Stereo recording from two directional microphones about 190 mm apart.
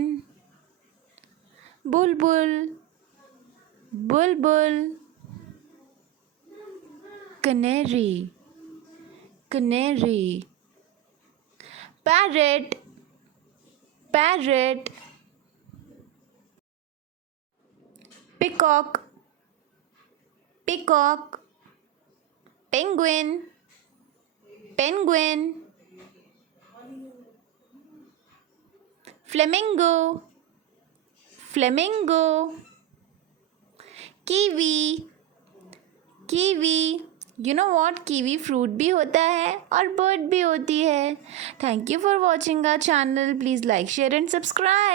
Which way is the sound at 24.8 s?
40° right (ahead or behind).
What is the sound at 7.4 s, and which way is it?
Speech, 35° right (ahead or behind).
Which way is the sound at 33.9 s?
35° right (ahead or behind).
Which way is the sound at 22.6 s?
40° right (ahead or behind).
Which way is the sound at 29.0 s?
35° right (ahead or behind).